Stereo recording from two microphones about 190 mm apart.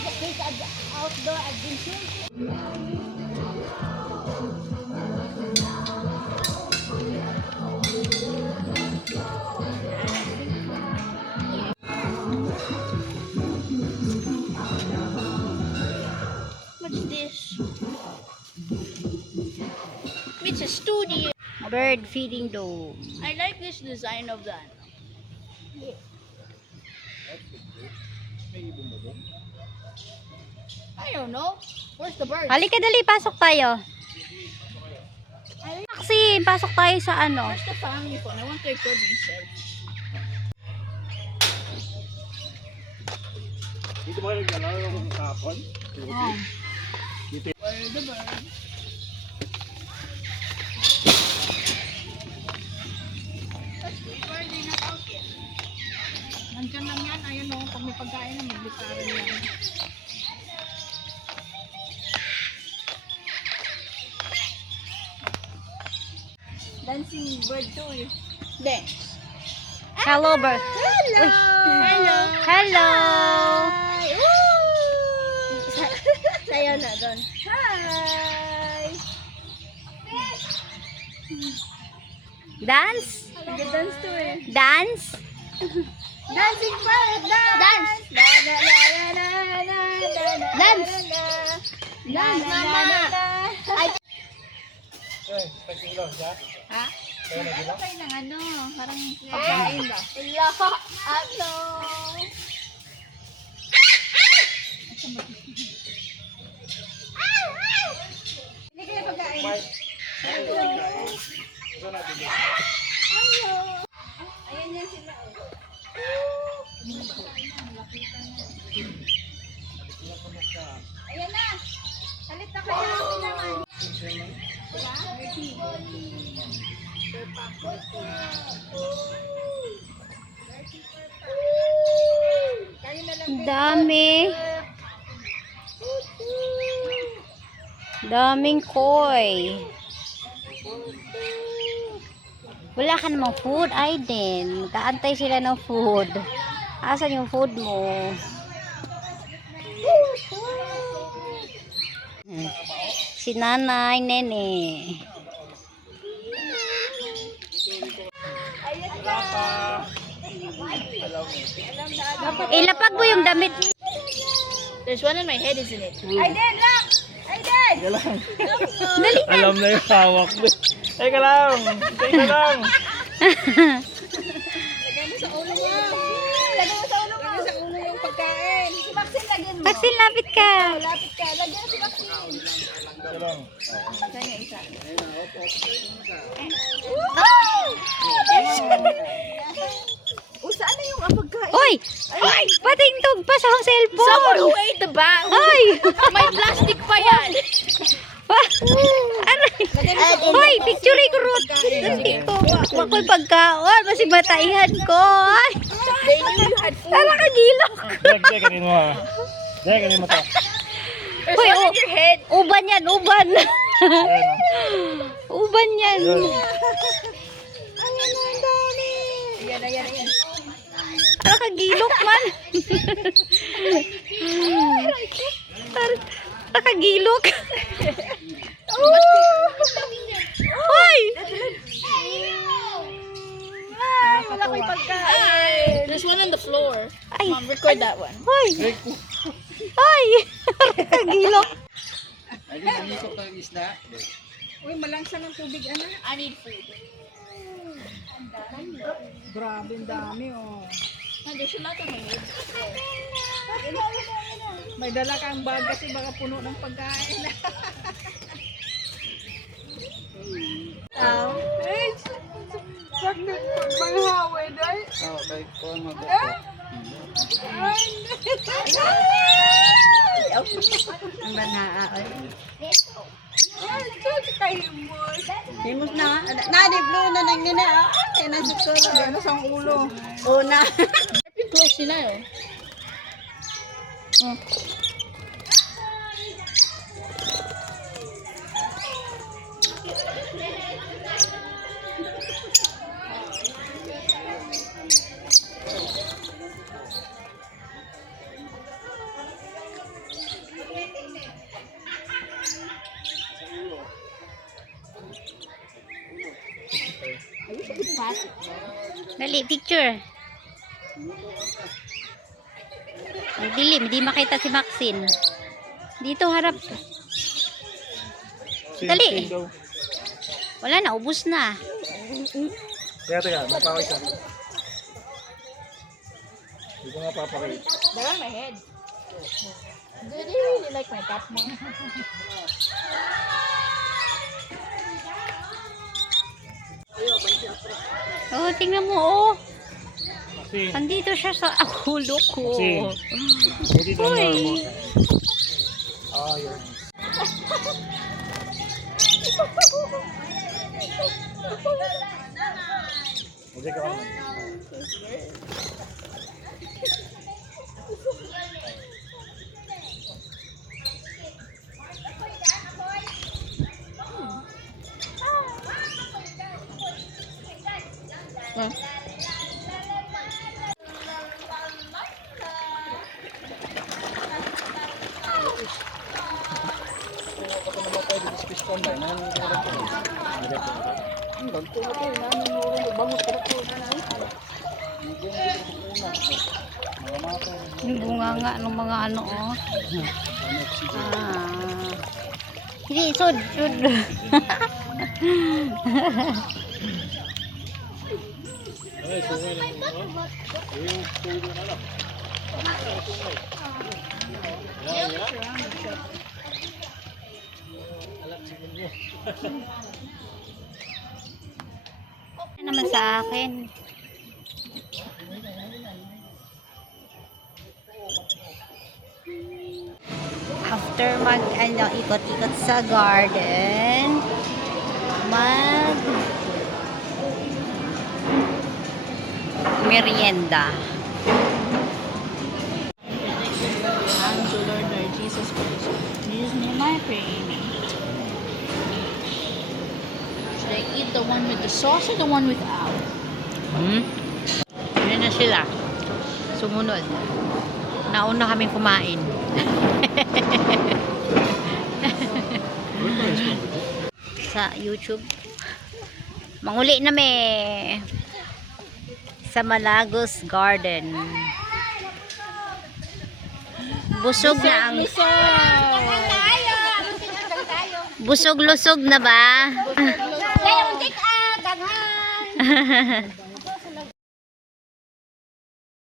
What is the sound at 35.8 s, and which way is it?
A woman's voice, centre (ahead or behind).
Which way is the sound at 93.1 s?
30° right (ahead or behind).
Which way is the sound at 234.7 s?
5° left (ahead or behind).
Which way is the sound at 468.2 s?
5° right (ahead or behind).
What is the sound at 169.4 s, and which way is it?
Speech, 50° right (ahead or behind).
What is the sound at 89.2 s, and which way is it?
Speech, 50° right (ahead or behind).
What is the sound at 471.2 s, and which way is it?
Child singing, 15° left (ahead or behind).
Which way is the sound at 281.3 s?
60° right (ahead or behind).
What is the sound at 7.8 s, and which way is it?
Music, 70° left (ahead or behind).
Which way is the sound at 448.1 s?
Centre (ahead or behind).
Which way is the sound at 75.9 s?
60° right (ahead or behind).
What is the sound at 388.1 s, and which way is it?
Speech, 5° right (ahead or behind).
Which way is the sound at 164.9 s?
5° left (ahead or behind).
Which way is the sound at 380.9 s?
30° left (ahead or behind).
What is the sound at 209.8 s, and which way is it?
Speech, 5° right (ahead or behind).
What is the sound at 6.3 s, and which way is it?
Music, 65° left (ahead or behind).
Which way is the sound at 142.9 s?
5° left (ahead or behind).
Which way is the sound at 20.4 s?
55° left (ahead or behind).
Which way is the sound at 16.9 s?
35° left (ahead or behind).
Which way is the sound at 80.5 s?
10° right (ahead or behind).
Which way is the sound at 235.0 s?
45° left (ahead or behind).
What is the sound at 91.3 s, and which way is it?
Bird, 25° right (ahead or behind).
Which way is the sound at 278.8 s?
65° left (ahead or behind).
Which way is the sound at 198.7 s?
25° right (ahead or behind).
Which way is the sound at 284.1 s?
Centre (ahead or behind).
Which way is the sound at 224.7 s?
25° right (ahead or behind).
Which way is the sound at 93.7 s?
20° right (ahead or behind).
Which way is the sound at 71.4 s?
50° right (ahead or behind).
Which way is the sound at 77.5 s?
55° right (ahead or behind).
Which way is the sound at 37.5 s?
10° right (ahead or behind).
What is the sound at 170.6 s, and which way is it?
Speech, centre (ahead or behind).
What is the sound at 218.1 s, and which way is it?
Wail, 55° left (ahead or behind).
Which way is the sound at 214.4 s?
Centre (ahead or behind).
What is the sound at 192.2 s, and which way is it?
Speech, 10° left (ahead or behind).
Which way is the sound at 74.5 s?
55° right (ahead or behind).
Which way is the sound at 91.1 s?
45° right (ahead or behind).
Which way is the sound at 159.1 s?
15° right (ahead or behind).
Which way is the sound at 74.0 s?
35° right (ahead or behind).